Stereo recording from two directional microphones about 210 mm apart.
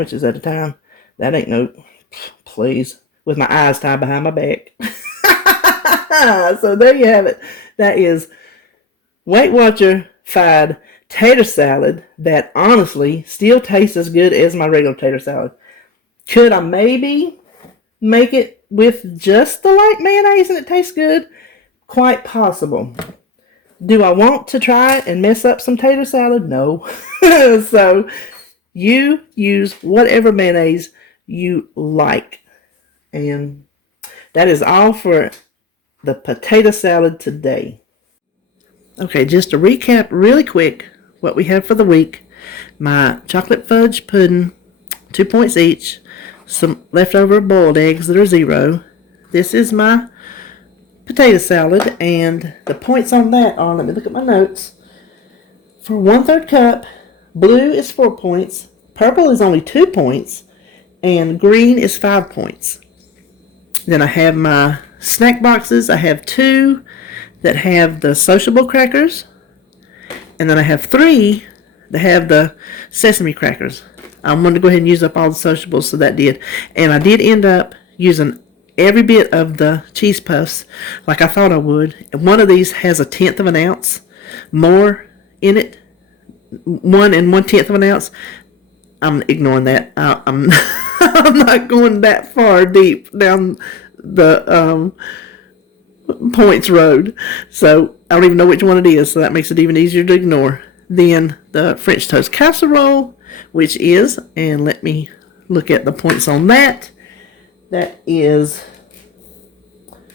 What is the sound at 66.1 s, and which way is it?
Speech, 50° left (ahead or behind).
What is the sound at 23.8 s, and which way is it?
Speech, 45° left (ahead or behind).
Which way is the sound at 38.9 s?
50° left (ahead or behind).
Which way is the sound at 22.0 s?
45° left (ahead or behind).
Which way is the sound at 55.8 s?
50° left (ahead or behind).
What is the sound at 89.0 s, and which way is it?
Speech, 50° left (ahead or behind).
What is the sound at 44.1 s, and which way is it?
Speech, 50° left (ahead or behind).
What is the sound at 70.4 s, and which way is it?
Speech, 55° left (ahead or behind).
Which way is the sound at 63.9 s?
50° left (ahead or behind).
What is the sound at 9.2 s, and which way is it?
Speech, 45° left (ahead or behind).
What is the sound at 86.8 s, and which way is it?
Speech, 55° left (ahead or behind).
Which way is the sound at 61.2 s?
50° left (ahead or behind).